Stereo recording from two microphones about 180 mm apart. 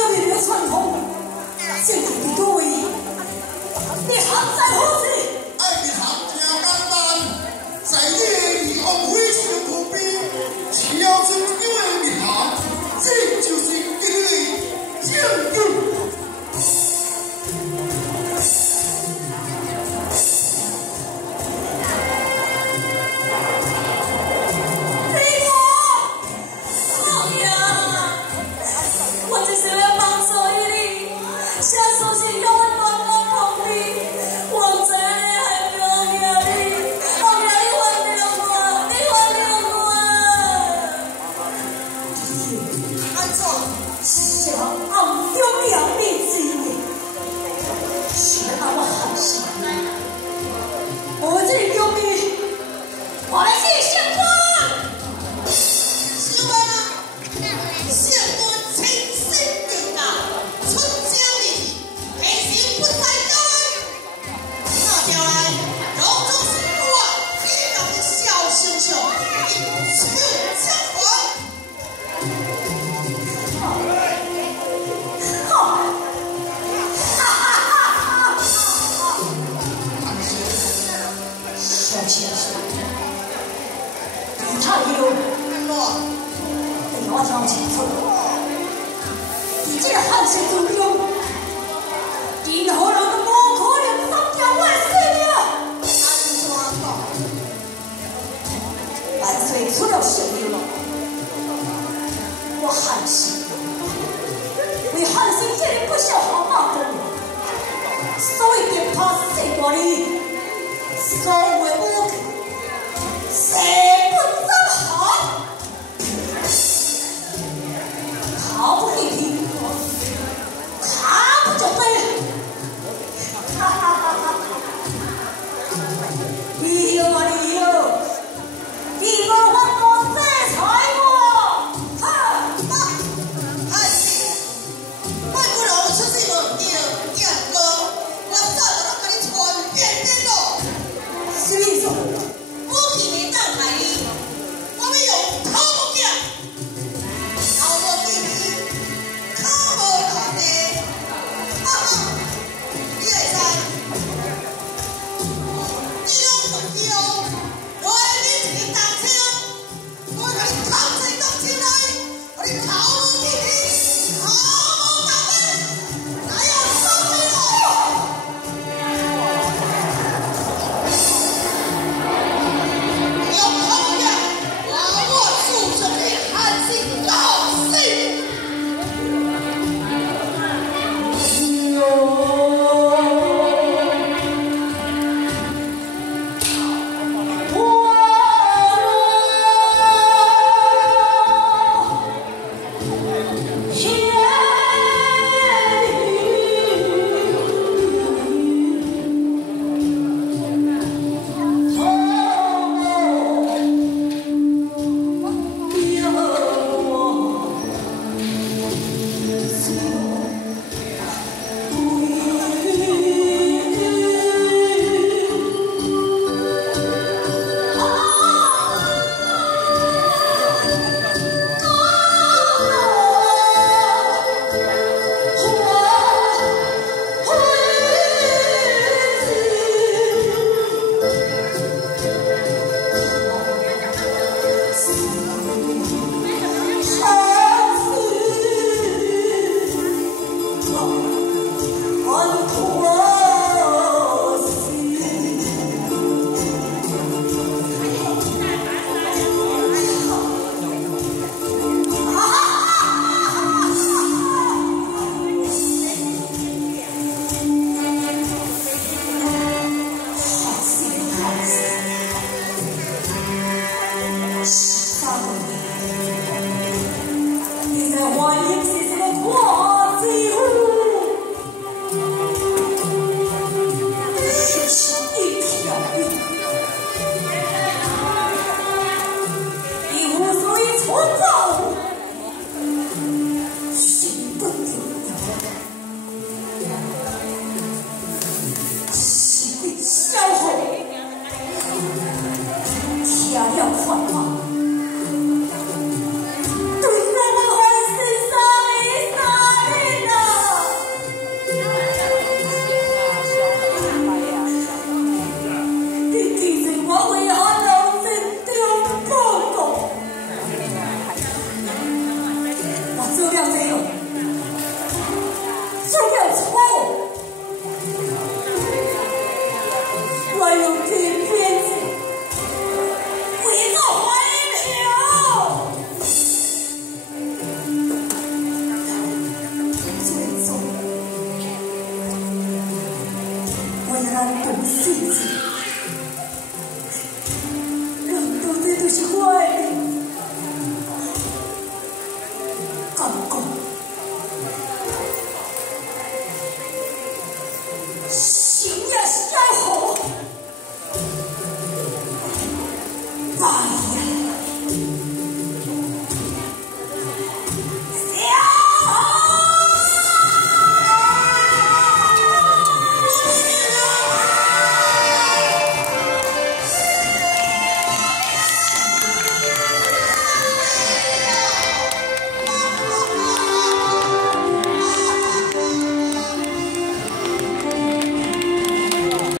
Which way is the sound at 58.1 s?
15° right (ahead or behind).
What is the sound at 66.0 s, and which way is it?
Music, 15° right (ahead or behind).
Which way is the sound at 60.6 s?
15° right (ahead or behind).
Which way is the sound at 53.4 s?
15° right (ahead or behind).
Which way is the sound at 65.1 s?
15° right (ahead or behind).